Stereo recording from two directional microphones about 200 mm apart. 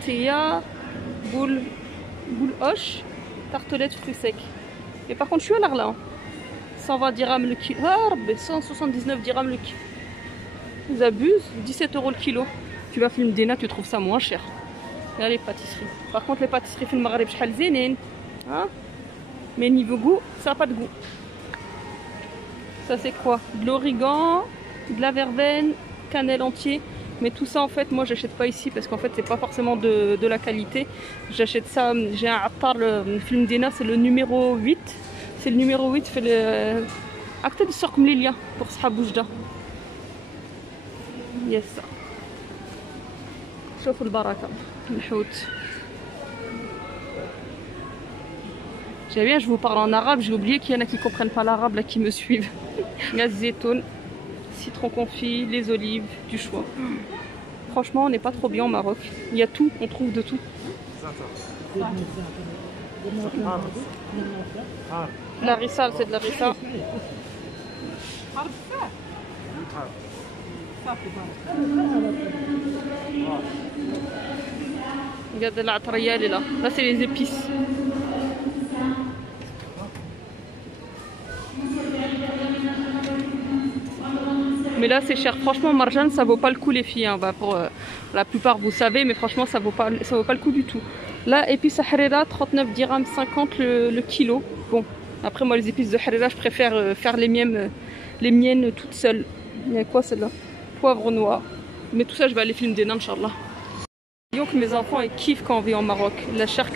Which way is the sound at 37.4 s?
10° right (ahead or behind).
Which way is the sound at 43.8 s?
20° left (ahead or behind).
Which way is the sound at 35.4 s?
10° left (ahead or behind).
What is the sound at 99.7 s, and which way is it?
Speech, 15° left (ahead or behind).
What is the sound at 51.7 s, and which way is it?
Speech, centre (ahead or behind).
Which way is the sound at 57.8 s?
10° right (ahead or behind).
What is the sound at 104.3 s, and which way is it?
Speech, centre (ahead or behind).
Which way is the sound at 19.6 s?
10° right (ahead or behind).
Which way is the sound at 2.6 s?
5° right (ahead or behind).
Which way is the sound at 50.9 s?
20° left (ahead or behind).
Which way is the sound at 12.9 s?
15° left (ahead or behind).